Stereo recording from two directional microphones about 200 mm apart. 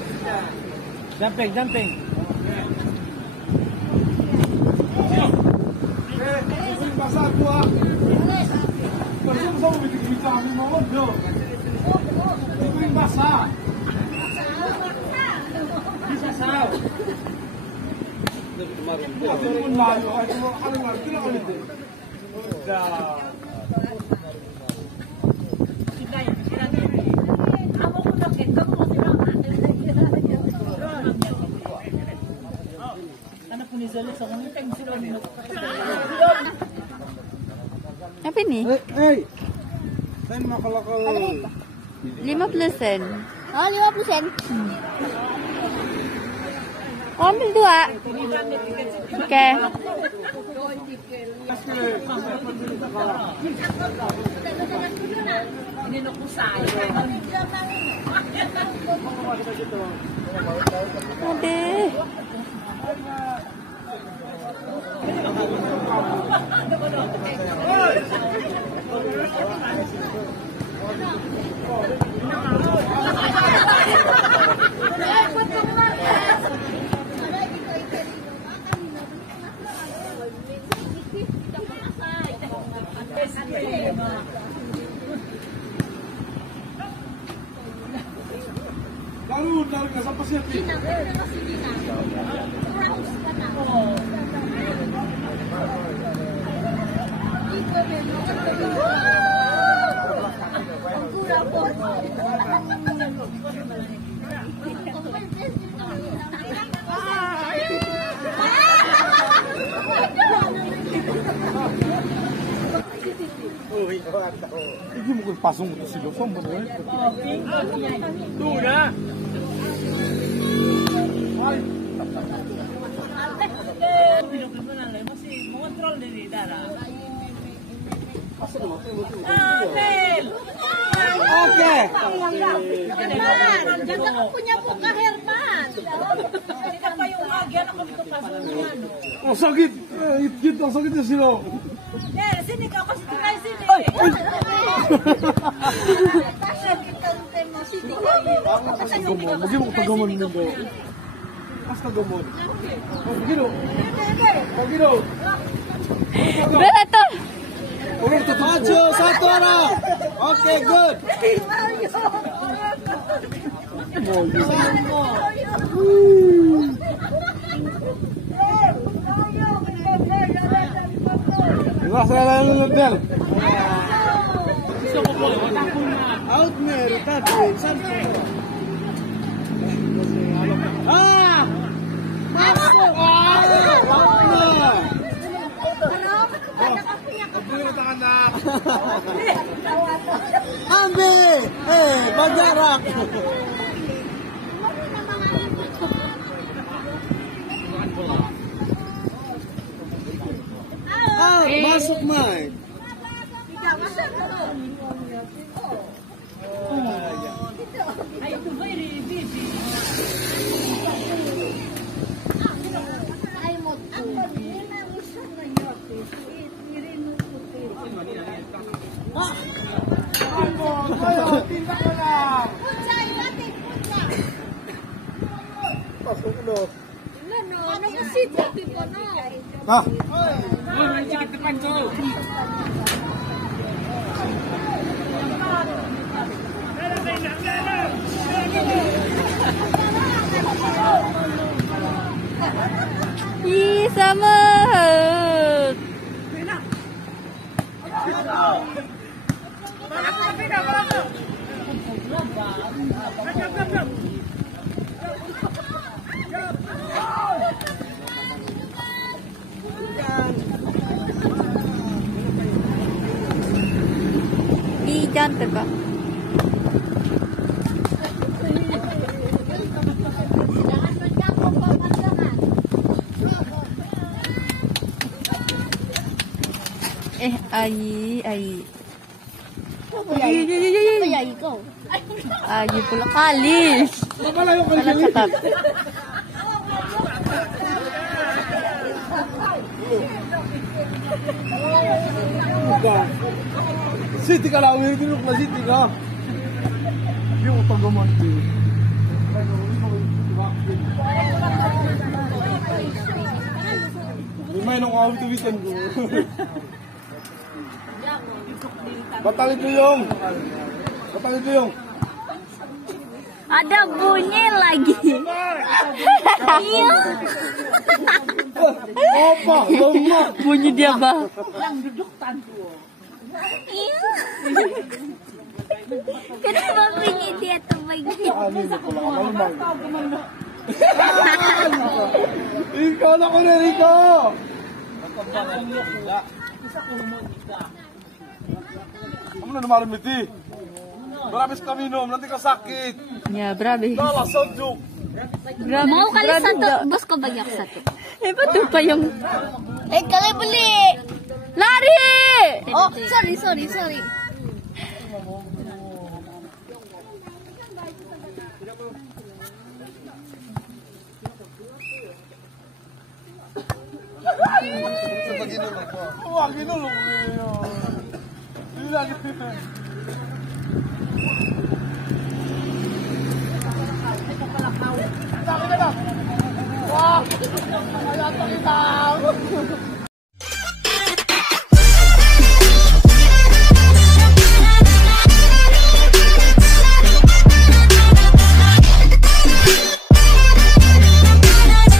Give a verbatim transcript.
Jumping, jumping. Apa ni? Hey, sen makan lima puluh sen. Oh, lima puluh sen. Hmm. Oh, ambil dua. Oke. Ini nak usai. Aduh. Lalu dari kasar pasir. Ini mungkin pasang untuk silosong betul. Tuh ya. Masih mengontrol diri darah. Oke. Jangan punya muka Herman. Kita payung lagi anak begitu pasangnya. Oh sakit, kita sakit di sini. Eh sini kau kasih tunai sini. Mungkin mau tegamon dulu. Astagfirullah. Oh begitu. Begitu. Betul. Maju satu orang. Oke, good. Wah, saya lalu letel. Out nih, tadi sampai. Ah, masuk. Ah, ambil, eh, berjarak. Ah, masuk Mike. Nah, sedikit depan dulu. Bisa banget. Bijan terbang. Eh, Ayi, Ayi. Ayi kau. Ayi pula kali. Salah catat. Siti kalau awal itu lu kelas Siti kah? Dia utang gaman tu. Main orang awal tu weekend tu. Batal itu Yung. Batal itu Yung. Ada bunyi lagi. Iya. Apa? Lemah. Bunyi dia bah. Yang duduk tantu. Iya. Kenapa bunyi dia tuh begitu? Ikaw na ko na Rico. Kamu na naman miti. Berabis kami minum, nanti kau sakit. Ya, berabis. Dah lah, sejuk. Mau kali satu, bos kau banyak satu. Eh, betul pa yung... Eh, kali beli. Lari! Oh, sorry, sorry, sorry. Seperti dulu. Wah, gini dulu. Ini lagi. Wah, kita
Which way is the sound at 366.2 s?
25° left (ahead or behind).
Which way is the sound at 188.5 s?
25° left (ahead or behind).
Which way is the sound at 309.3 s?
30° right (ahead or behind).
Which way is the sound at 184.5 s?
50° left (ahead or behind).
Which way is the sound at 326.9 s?
50° right (ahead or behind).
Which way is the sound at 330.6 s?
30° right (ahead or behind).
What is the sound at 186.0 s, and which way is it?
Chatter, 55° right (ahead or behind).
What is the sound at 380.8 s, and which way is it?
Music, centre (ahead or behind).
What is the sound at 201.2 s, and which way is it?
Music, 50° left (ahead or behind).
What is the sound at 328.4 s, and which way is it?
Speech, 35° right (ahead or behind).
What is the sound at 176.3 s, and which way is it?
Speech, 50° left (ahead or behind).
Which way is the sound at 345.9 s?
50° right (ahead or behind).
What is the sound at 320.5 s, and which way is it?
A man's voice, 5° right (ahead or behind).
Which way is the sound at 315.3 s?
Centre (ahead or behind).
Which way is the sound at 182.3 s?
50° left (ahead or behind).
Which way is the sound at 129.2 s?
50° right (ahead or behind).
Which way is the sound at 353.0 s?
45° right (ahead or behind).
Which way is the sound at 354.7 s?
Centre (ahead or behind).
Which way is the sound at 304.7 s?
30° right (ahead or behind).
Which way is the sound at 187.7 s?
45° left (ahead or behind).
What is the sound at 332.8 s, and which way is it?
A man's voice, 30° right (ahead or behind).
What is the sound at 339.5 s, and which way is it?
Speech, 10° right (ahead or behind).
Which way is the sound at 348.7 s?
Centre (ahead or behind).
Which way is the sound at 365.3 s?
Centre (ahead or behind).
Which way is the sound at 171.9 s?
20° right (ahead or behind).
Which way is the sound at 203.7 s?
55° right (ahead or behind).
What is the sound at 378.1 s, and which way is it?
Speech, 25° left (ahead or behind).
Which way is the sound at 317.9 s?
50° right (ahead or behind).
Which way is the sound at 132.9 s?
55° right (ahead or behind).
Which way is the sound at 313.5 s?
60° right (ahead or behind).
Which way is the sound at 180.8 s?
50° left (ahead or behind).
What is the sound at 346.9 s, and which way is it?
Speech, 45° right (ahead or behind).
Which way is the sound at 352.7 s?
25° right (ahead or behind).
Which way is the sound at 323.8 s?
50° right (ahead or behind).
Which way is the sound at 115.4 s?
25° right (ahead or behind).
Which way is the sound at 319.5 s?
35° right (ahead or behind).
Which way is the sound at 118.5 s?
45° right (ahead or behind).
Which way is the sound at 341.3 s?
Centre (ahead or behind).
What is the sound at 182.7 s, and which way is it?
Hubbub, 45° left (ahead or behind).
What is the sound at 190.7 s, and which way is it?
A man's voice, 25° left (ahead or behind).